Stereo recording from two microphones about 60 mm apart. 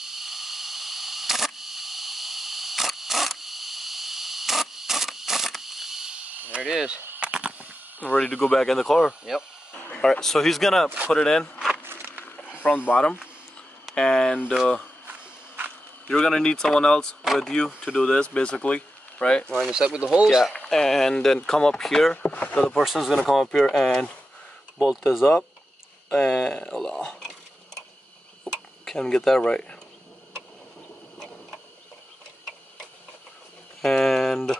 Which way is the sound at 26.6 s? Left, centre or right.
Centre.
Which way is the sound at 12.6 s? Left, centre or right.
Left.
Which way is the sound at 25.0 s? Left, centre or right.
Centre.